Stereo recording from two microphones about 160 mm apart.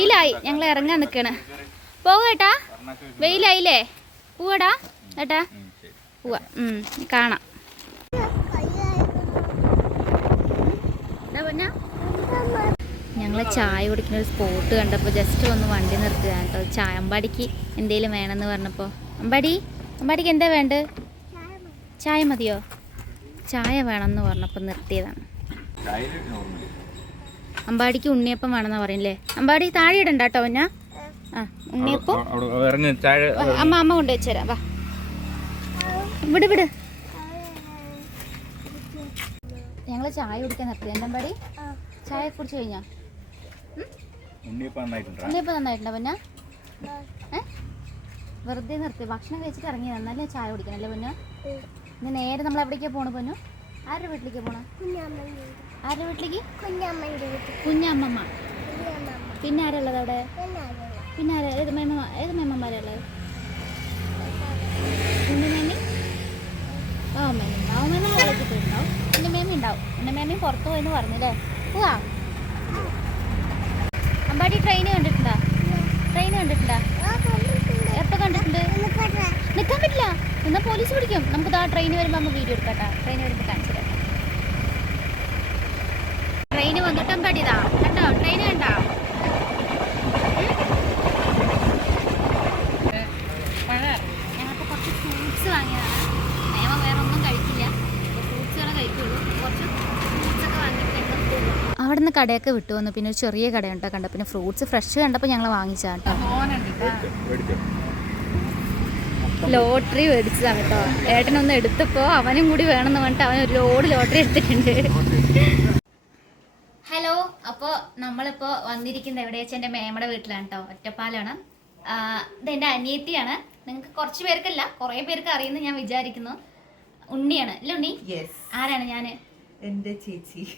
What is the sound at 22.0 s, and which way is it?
Speech, 5° left (ahead or behind).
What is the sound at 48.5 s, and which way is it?
A woman's voice, 20° left (ahead or behind).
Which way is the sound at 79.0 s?
10° right (ahead or behind).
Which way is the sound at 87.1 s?
Centre (ahead or behind).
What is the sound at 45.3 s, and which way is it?
A woman's voice, 30° left (ahead or behind).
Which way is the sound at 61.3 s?
40° left (ahead or behind).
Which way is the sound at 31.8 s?
5° right (ahead or behind).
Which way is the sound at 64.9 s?
70° right (ahead or behind).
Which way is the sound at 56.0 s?
40° left (ahead or behind).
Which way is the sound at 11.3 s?
20° right (ahead or behind).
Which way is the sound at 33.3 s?
Centre (ahead or behind).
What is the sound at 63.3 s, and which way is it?
Vehicle, 20° right (ahead or behind).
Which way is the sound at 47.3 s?
20° left (ahead or behind).